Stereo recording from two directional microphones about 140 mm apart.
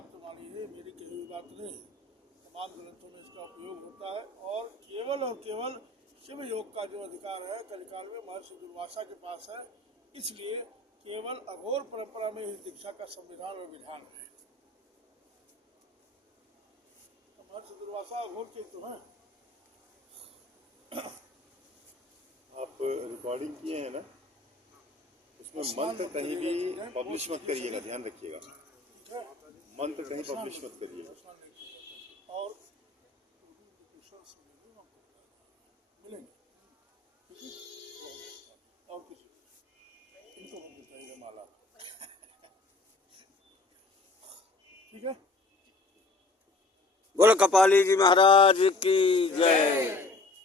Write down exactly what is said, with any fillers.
वाणी है, मेरी कही हुई बात नहीं। तमाम ग्रंथों में इसका उपयोग होता है और केवल और केवल शिव योग का जो अधिकार है कलिकाल में महर्षि दुर्वासा के पास है, इसलिए केवल अघोर परंपरा में इस दीक्षा का संविधान और विधान है। तो महर्षि दुर्वासा अघोर के तो हैं। आप रिकॉर्डिंग किए हैं ना, उसमें मंत्र कहीं भी पब्लिश मत करिएगा, ध्यान रखिएगा। मंत्र कहीं पब्लिश मत करिएगा। और मिलेंगे और किसी इनको मत बताइएगा माला, ठीक है। बोलो कपाली जी महाराज की जय।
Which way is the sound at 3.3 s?
40° right (ahead or behind).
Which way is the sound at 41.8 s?
45° right (ahead or behind).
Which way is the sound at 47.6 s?
15° left (ahead or behind).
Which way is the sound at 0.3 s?
40° right (ahead or behind).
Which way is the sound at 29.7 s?
50° right (ahead or behind).